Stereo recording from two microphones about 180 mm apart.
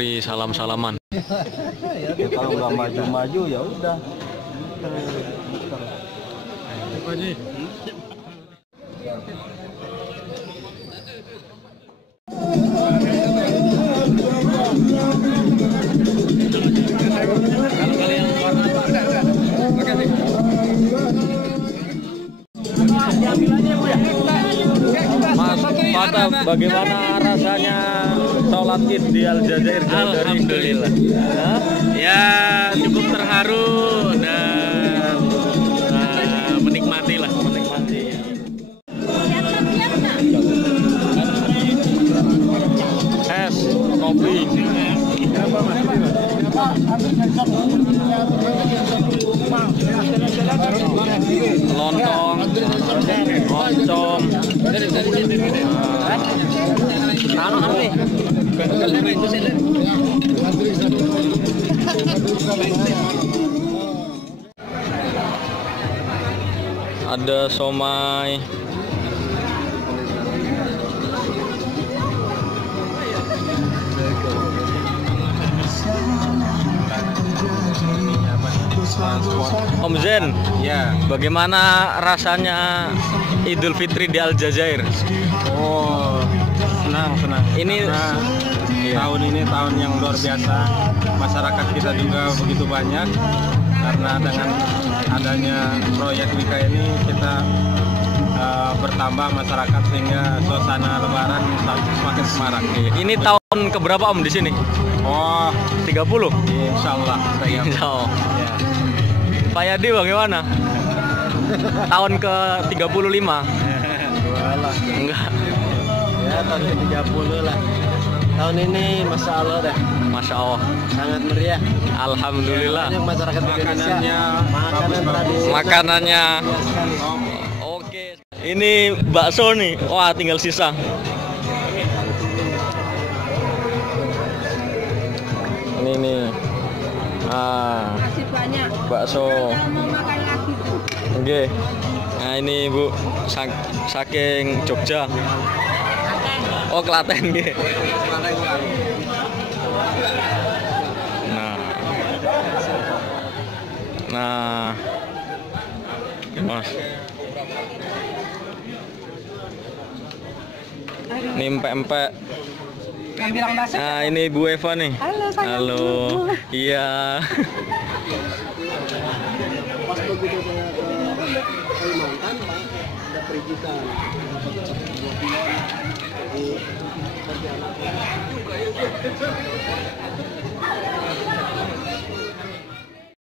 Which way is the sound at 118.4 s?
Centre (ahead or behind).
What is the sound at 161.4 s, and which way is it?
Speech, centre (ahead or behind).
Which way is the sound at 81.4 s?
Centre (ahead or behind).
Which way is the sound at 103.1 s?
Centre (ahead or behind).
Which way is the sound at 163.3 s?
5° left (ahead or behind).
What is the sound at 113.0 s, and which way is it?
Speech, 10° right (ahead or behind).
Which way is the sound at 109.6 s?
10° right (ahead or behind).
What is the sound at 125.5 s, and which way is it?
Speech, centre (ahead or behind).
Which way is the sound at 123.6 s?
35° right (ahead or behind).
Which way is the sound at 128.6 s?
Centre (ahead or behind).